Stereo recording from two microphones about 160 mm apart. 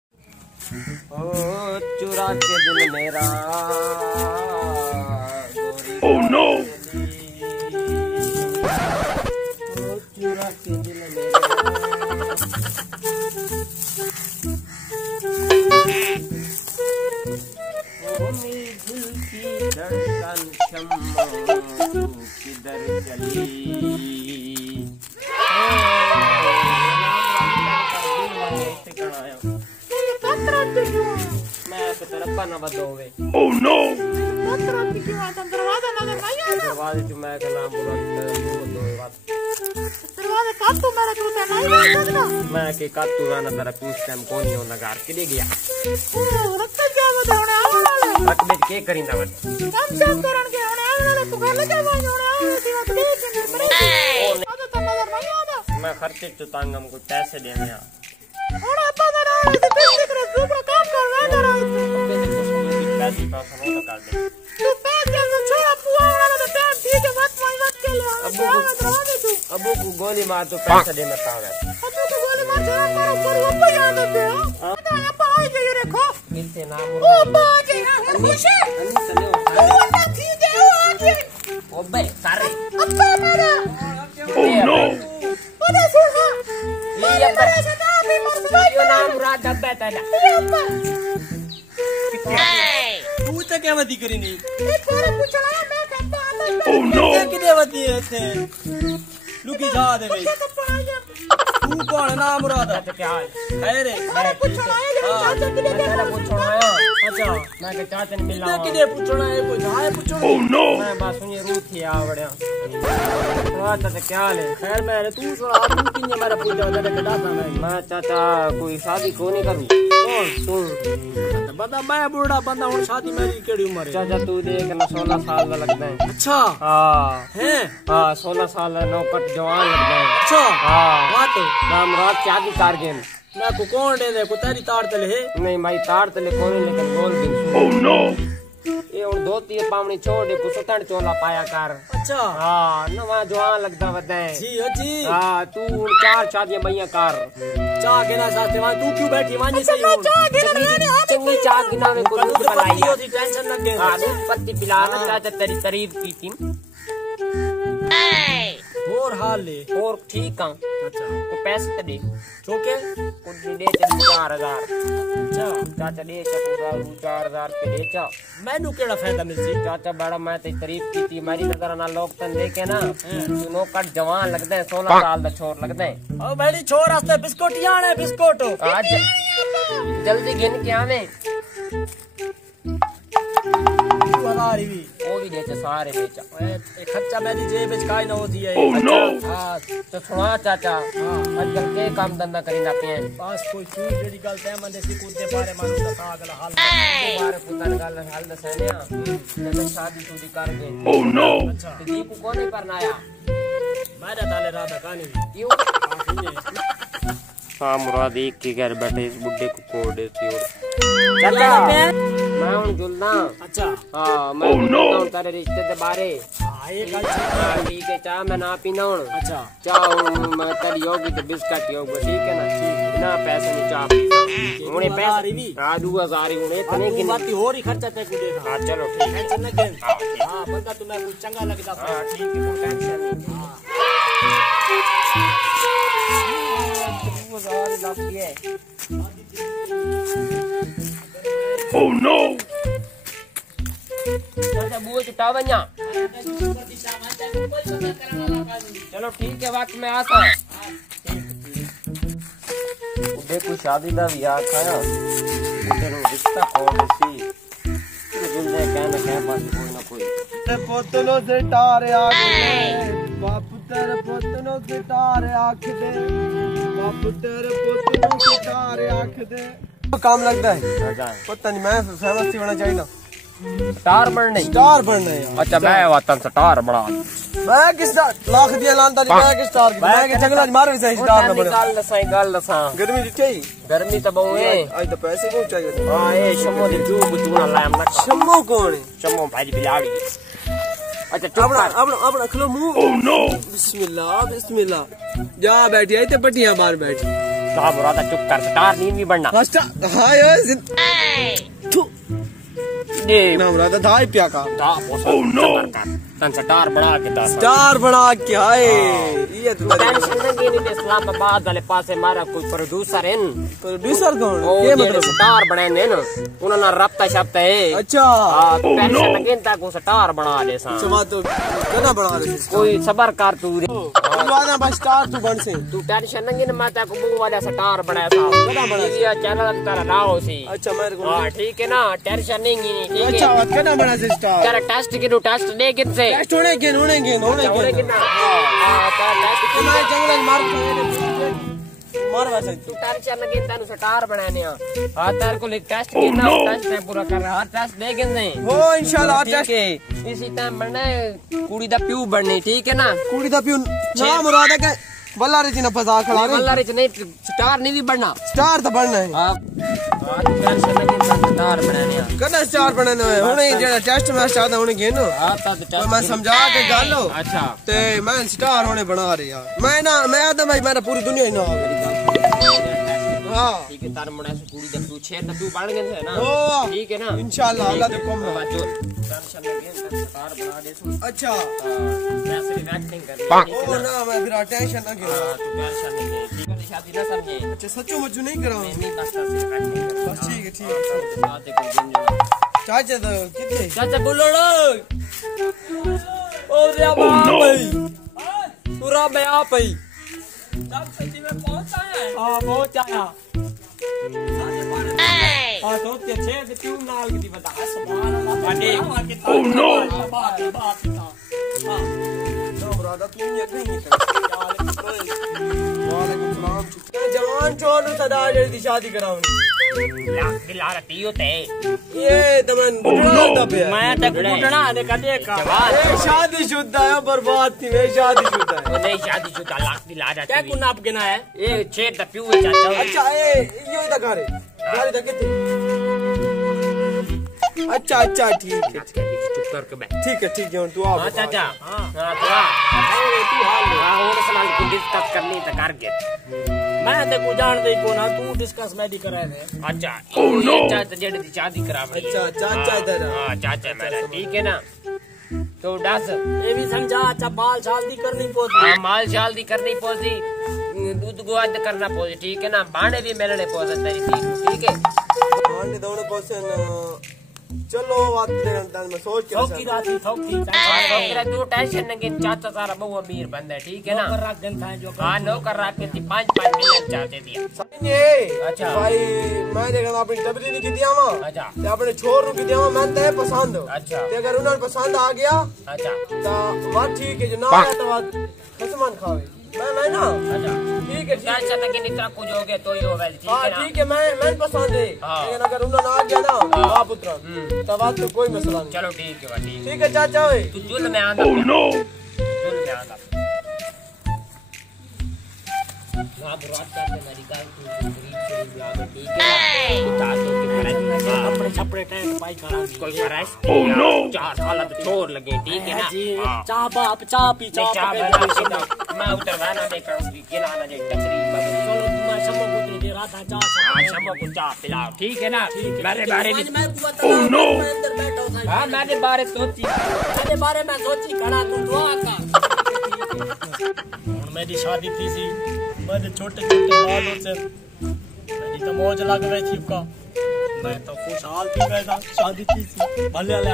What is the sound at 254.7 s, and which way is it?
Music, centre (ahead or behind).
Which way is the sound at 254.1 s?
10° left (ahead or behind).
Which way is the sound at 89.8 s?
5° left (ahead or behind).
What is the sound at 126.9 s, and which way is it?
Speech, 5° left (ahead or behind).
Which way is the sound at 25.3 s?
Centre (ahead or behind).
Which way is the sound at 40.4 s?
15° right (ahead or behind).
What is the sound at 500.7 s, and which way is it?
Music, 5° right (ahead or behind).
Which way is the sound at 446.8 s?
10° left (ahead or behind).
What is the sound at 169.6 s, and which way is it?
Speech, 10° right (ahead or behind).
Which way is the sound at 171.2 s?
10° right (ahead or behind).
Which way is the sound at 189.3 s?
15° left (ahead or behind).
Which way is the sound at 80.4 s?
45° left (ahead or behind).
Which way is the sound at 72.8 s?
Centre (ahead or behind).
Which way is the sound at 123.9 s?
10° right (ahead or behind).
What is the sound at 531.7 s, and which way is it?
Music, 35° left (ahead or behind).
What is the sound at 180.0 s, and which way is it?
Speech, 15° right (ahead or behind).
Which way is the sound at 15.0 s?
Centre (ahead or behind).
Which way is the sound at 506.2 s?
40° left (ahead or behind).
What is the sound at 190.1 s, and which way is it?
Speech, 10° right (ahead or behind).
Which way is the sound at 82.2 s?
15° left (ahead or behind).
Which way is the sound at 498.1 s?
20° right (ahead or behind).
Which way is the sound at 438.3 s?
Centre (ahead or behind).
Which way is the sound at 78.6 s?
Centre (ahead or behind).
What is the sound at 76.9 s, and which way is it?
A child's voice, 15° left (ahead or behind).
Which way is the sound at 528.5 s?
15° right (ahead or behind).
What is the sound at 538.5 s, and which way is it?
Speech, 5° right (ahead or behind).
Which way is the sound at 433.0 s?
20° right (ahead or behind).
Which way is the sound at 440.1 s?
20° right (ahead or behind).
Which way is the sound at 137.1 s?
Centre (ahead or behind).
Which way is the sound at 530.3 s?
15° left (ahead or behind).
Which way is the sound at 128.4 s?
10° right (ahead or behind).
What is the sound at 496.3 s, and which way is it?
Music, centre (ahead or behind).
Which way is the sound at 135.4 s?
15° right (ahead or behind).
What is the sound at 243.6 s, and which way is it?
Speech, centre (ahead or behind).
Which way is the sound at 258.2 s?
Centre (ahead or behind).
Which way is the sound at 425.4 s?
Centre (ahead or behind).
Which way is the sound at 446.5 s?
Centre (ahead or behind).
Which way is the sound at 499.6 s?
15° right (ahead or behind).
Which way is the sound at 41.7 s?
Centre (ahead or behind).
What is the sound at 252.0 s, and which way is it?
Music, centre (ahead or behind).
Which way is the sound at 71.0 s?
Centre (ahead or behind).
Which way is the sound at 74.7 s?
15° left (ahead or behind).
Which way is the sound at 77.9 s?
65° left (ahead or behind).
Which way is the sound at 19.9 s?
Centre (ahead or behind).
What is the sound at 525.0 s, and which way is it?
Speech, 5° left (ahead or behind).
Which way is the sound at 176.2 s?
10° left (ahead or behind).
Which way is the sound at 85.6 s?
20° left (ahead or behind).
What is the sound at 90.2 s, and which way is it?
Speech, 15° left (ahead or behind).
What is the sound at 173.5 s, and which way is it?
Speech, 15° right (ahead or behind).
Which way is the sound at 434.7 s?
10° right (ahead or behind).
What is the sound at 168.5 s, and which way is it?
Speech, 5° left (ahead or behind).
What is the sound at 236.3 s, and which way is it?
Music, centre (ahead or behind).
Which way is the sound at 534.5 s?
5° right (ahead or behind).